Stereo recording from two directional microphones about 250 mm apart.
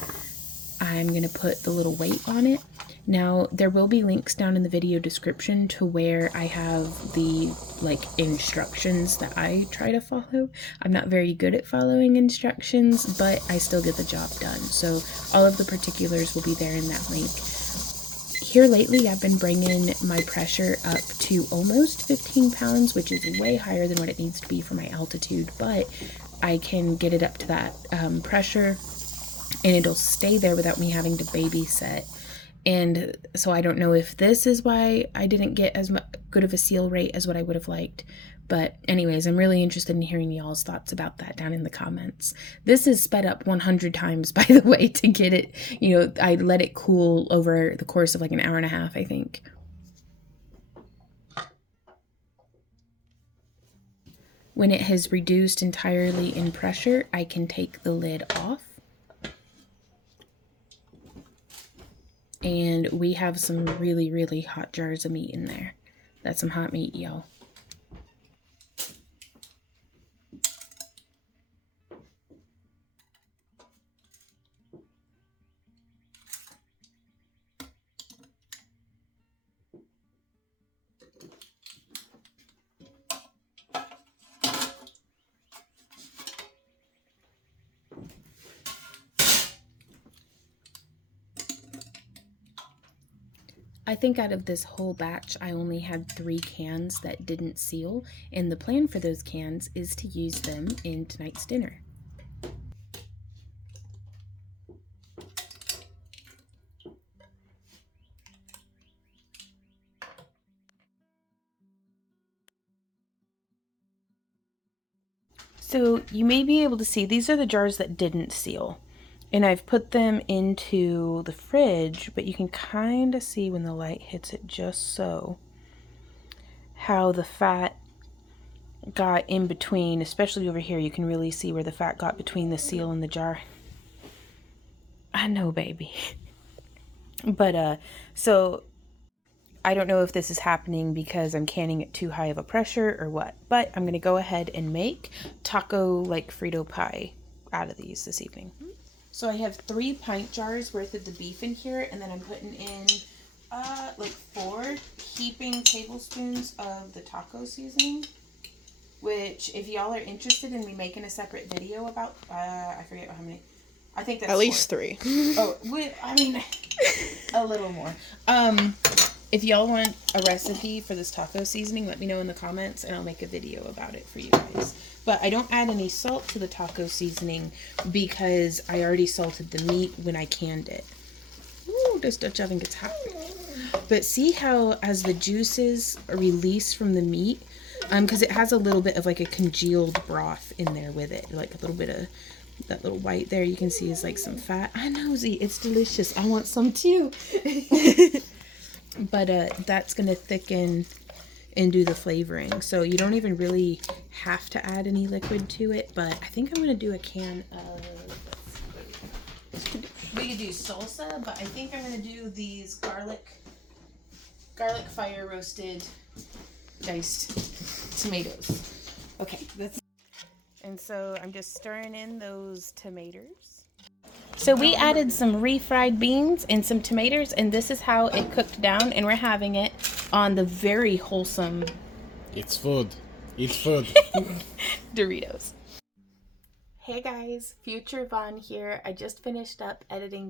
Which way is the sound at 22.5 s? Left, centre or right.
Left.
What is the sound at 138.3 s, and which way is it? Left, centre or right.
Speech, left.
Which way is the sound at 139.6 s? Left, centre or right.
Centre.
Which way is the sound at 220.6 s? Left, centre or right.
Centre.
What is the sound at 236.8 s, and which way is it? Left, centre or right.
A woman's voice, centre.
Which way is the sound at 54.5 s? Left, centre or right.
Left.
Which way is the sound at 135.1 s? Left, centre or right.
Centre.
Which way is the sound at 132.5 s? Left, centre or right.
Centre.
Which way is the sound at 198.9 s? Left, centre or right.
Left.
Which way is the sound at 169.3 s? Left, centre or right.
Left.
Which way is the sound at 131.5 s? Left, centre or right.
Centre.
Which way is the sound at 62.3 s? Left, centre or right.
Left.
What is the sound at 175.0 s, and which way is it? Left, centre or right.
Speech, left.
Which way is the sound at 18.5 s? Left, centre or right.
Left.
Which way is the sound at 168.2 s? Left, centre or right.
Left.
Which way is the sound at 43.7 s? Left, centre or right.
Left.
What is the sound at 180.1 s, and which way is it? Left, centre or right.
Speech, left.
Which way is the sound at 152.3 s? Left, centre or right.
Centre.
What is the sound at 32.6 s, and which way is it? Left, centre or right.
Speech, left.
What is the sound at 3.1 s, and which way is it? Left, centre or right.
Speech, left.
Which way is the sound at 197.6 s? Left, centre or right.
Centre.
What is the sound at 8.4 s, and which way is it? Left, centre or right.
Speech, left.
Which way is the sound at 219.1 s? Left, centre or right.
Left.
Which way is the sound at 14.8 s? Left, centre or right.
Left.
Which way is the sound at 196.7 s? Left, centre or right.
Right.